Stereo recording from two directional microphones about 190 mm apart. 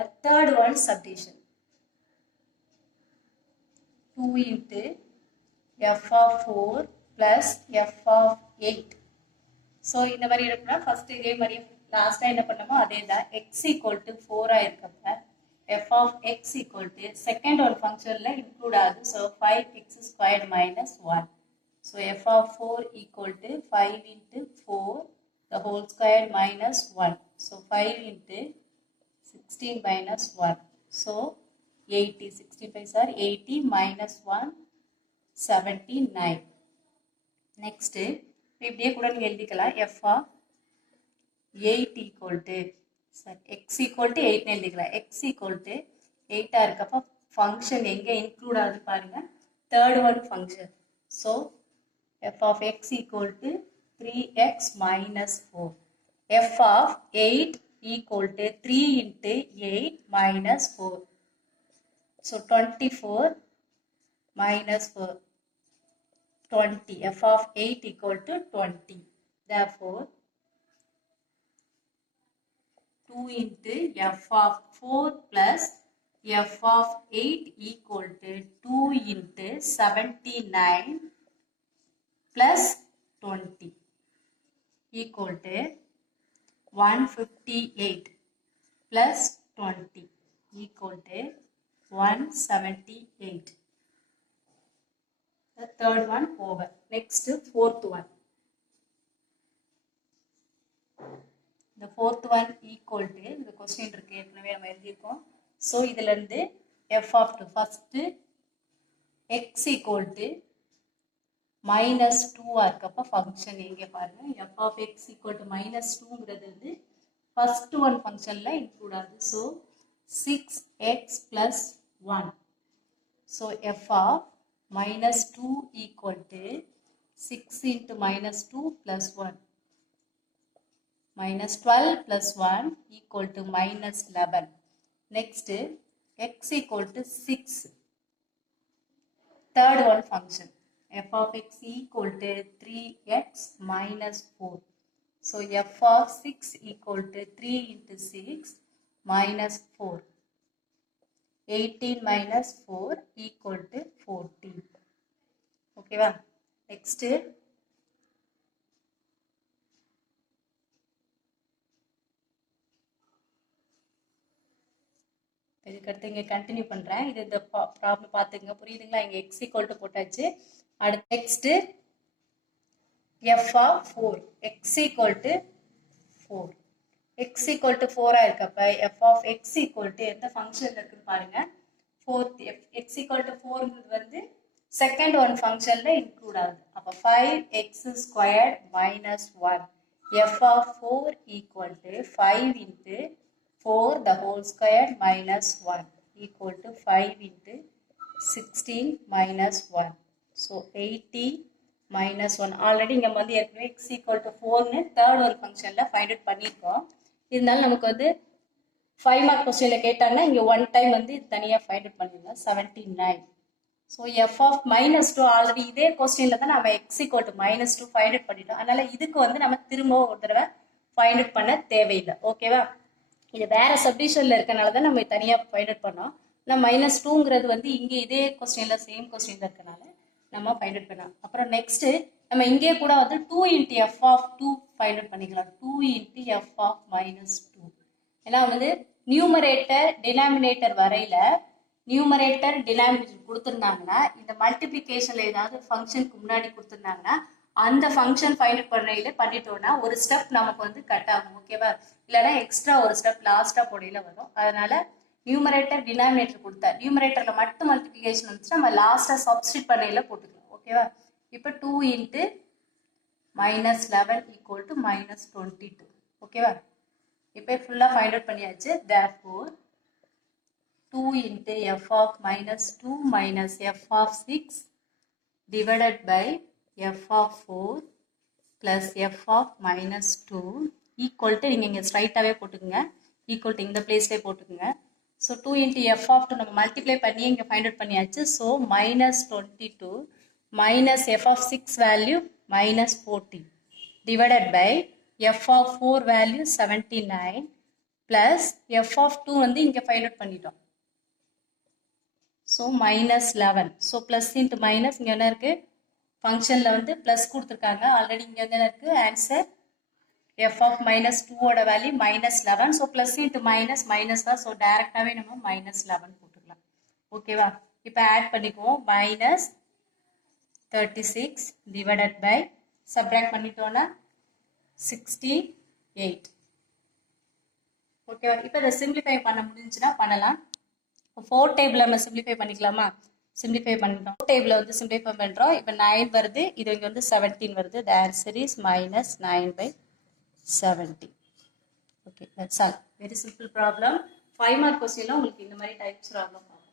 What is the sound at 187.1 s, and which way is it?
A woman's voice, 20° left (ahead or behind).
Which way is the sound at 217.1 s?
50° left (ahead or behind).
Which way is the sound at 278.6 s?
40° left (ahead or behind).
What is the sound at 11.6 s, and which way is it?
A woman's voice, 30° left (ahead or behind).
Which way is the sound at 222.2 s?
55° left (ahead or behind).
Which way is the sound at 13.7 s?
50° left (ahead or behind).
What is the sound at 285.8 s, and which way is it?
A woman's voice, 50° left (ahead or behind).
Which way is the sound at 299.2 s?
55° left (ahead or behind).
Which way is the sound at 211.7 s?
20° left (ahead or behind).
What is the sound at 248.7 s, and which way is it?
A woman's voice, 20° left (ahead or behind).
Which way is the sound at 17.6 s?
30° left (ahead or behind).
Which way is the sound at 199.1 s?
55° left (ahead or behind).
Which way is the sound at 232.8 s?
40° left (ahead or behind).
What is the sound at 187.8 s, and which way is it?
A woman's voice, 35° left (ahead or behind).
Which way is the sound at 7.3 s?
40° left (ahead or behind).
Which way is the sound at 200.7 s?
15° left (ahead or behind).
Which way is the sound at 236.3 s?
45° left (ahead or behind).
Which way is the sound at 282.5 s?
45° left (ahead or behind).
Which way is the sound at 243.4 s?
40° left (ahead or behind).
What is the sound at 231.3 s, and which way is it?
A woman's voice, 50° left (ahead or behind).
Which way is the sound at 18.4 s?
25° left (ahead or behind).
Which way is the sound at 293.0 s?
35° left (ahead or behind).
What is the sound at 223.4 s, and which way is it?
A woman's voice, 40° left (ahead or behind).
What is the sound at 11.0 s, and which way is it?
A woman's voice, 20° left (ahead or behind).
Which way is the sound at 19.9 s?
25° left (ahead or behind).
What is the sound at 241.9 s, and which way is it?
A woman's voice, 30° left (ahead or behind).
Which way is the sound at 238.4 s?
45° left (ahead or behind).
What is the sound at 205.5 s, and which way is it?
A woman's voice, 45° left (ahead or behind).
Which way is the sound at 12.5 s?
30° left (ahead or behind).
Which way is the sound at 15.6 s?
20° left (ahead or behind).